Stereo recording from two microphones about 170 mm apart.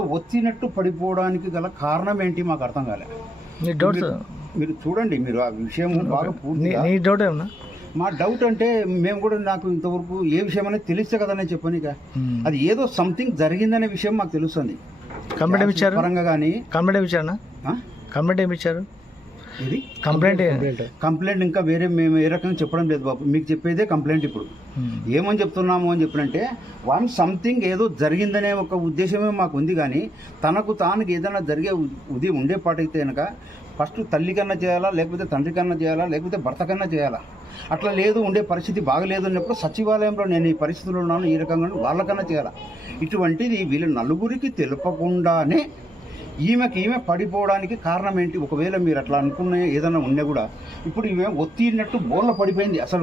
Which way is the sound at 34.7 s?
15° right (ahead or behind).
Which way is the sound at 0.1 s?
20° right (ahead or behind).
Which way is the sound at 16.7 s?
Centre (ahead or behind).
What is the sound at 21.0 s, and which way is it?
A man's voice, 20° right (ahead or behind).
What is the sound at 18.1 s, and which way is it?
A man's voice, 5° left (ahead or behind).